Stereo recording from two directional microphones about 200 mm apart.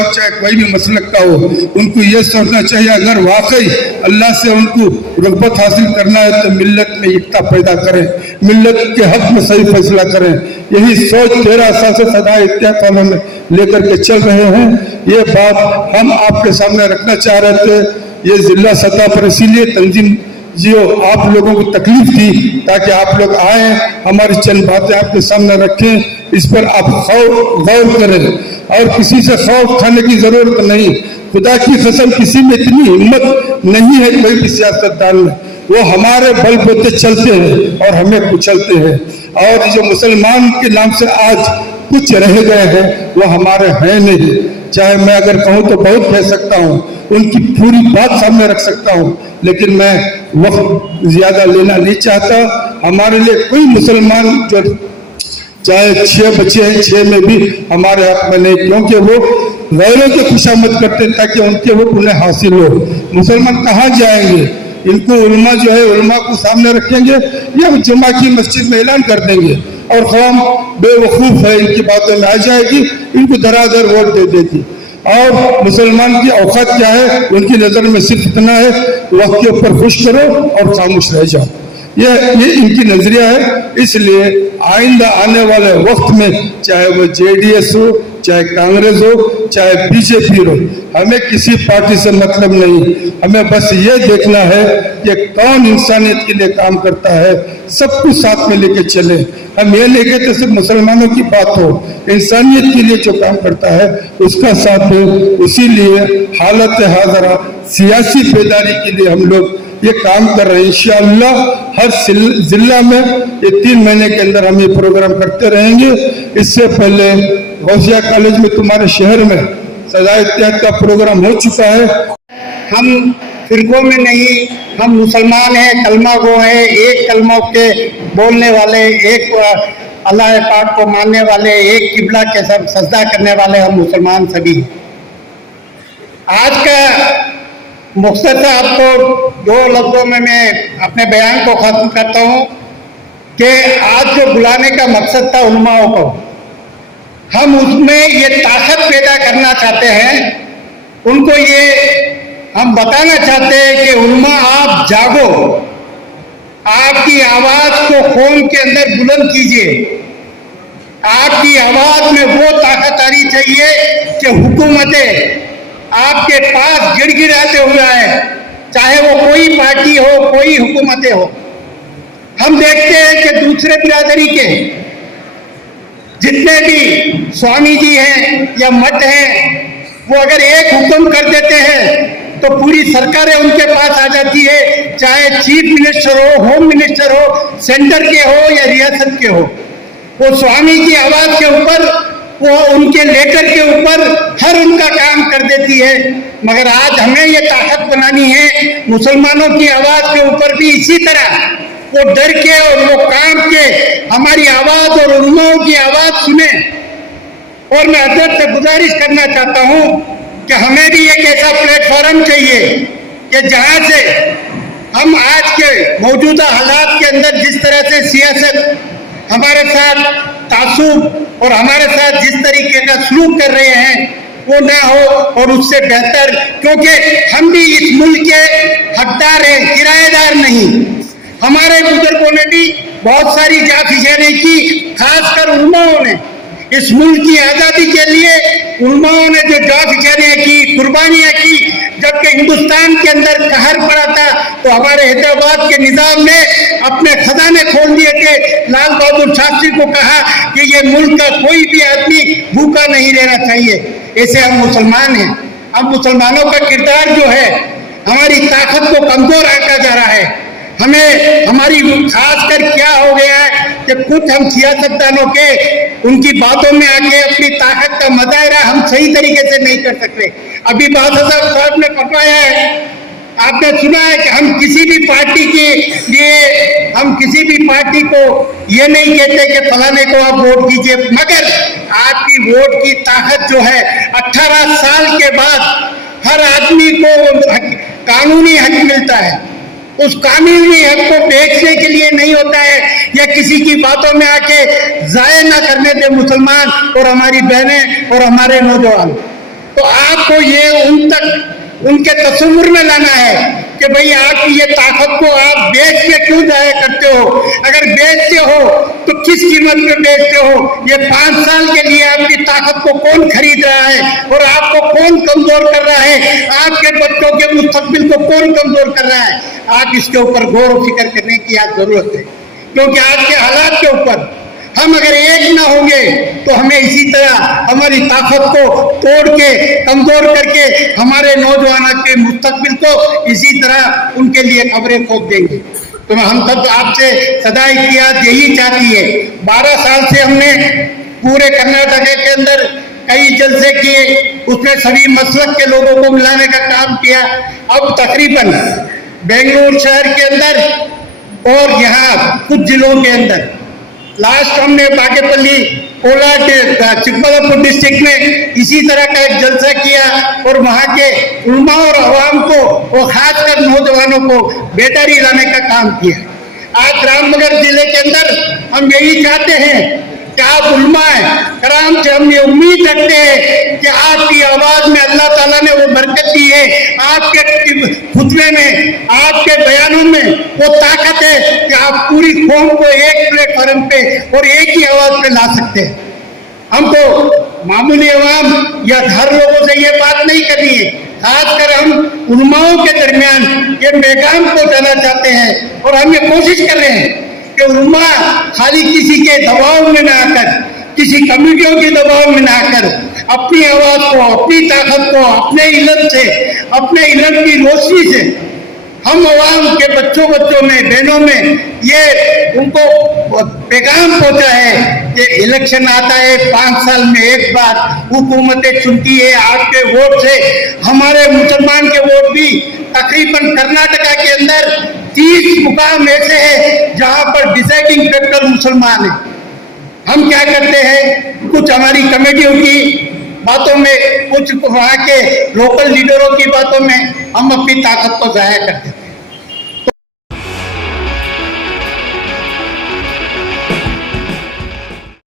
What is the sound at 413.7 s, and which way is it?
A man's voice, 50° right (ahead or behind).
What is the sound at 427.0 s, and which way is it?
A man's voice, 50° right (ahead or behind).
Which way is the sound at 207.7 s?
55° right (ahead or behind).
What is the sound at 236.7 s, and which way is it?
A man's voice, 60° right (ahead or behind).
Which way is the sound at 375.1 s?
55° right (ahead or behind).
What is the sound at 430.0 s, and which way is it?
A man's voice, 50° right (ahead or behind).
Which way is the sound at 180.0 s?
50° right (ahead or behind).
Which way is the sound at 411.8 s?
55° right (ahead or behind).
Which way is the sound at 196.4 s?
50° right (ahead or behind).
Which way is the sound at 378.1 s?
60° right (ahead or behind).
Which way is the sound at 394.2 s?
50° right (ahead or behind).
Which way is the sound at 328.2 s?
55° right (ahead or behind).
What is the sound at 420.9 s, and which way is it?
A man's voice, 55° right (ahead or behind).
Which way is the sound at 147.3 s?
50° right (ahead or behind).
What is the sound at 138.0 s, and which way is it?
A man's voice, 50° right (ahead or behind).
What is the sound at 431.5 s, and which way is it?
A man's voice, 50° right (ahead or behind).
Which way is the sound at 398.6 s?
50° right (ahead or behind).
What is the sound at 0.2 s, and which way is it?
A man's voice, 50° right (ahead or behind).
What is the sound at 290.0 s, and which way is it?
A man's voice, 50° right (ahead or behind).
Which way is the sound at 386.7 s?
50° right (ahead or behind).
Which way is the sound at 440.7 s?
Centre (ahead or behind).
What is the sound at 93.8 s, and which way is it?
A man's voice, 45° right (ahead or behind).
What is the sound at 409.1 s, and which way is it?
A man's voice, 50° right (ahead or behind).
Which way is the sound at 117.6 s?
45° right (ahead or behind).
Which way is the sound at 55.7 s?
45° right (ahead or behind).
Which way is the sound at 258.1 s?
55° right (ahead or behind).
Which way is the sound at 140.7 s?
50° right (ahead or behind).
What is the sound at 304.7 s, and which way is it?
A man's voice, 55° right (ahead or behind).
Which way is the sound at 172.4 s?
50° right (ahead or behind).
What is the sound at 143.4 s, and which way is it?
A man's voice, 55° right (ahead or behind).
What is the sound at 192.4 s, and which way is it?
A man's voice, 55° right (ahead or behind).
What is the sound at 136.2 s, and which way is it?
A man's voice, 50° right (ahead or behind).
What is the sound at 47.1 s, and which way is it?
A man's voice, 45° right (ahead or behind).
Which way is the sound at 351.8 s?
50° right (ahead or behind).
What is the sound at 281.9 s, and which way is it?
A man's voice, 55° right (ahead or behind).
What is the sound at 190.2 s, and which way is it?
A man's voice, 45° right (ahead or behind).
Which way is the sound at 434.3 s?
50° right (ahead or behind).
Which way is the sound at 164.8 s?
55° right (ahead or behind).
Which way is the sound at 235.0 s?
55° right (ahead or behind).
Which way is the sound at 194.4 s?
50° right (ahead or behind).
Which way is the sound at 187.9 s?
55° right (ahead or behind).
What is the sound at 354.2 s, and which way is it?
A man's voice, 55° right (ahead or behind).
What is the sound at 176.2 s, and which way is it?
A man's voice, 55° right (ahead or behind).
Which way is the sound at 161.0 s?
55° right (ahead or behind).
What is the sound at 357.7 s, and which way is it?
A man's voice, 60° right (ahead or behind).